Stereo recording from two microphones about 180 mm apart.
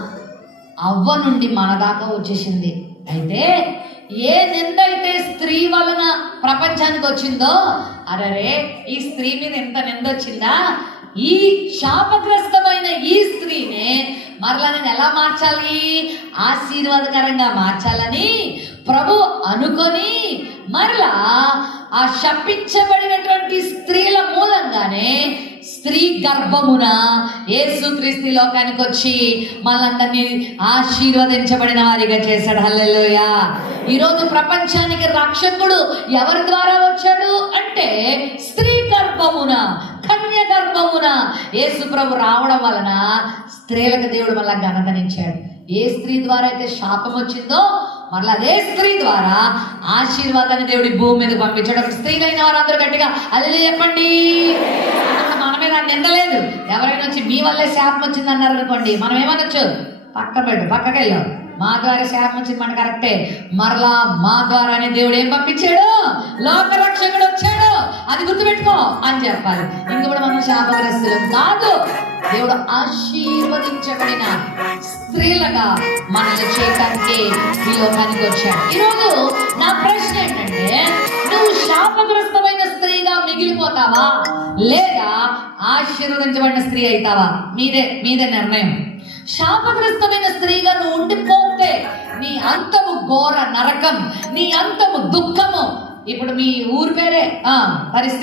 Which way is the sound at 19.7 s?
30° right (ahead or behind).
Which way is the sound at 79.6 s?
30° right (ahead or behind).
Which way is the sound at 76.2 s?
Centre (ahead or behind).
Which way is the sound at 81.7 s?
30° right (ahead or behind).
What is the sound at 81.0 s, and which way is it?
Music, 5° left (ahead or behind).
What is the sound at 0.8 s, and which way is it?
A woman's voice, 30° right (ahead or behind).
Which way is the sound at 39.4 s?
30° right (ahead or behind).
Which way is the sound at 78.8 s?
Centre (ahead or behind).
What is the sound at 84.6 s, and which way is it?
A woman's voice, 30° right (ahead or behind).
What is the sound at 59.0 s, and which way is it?
A woman's voice, 30° right (ahead or behind).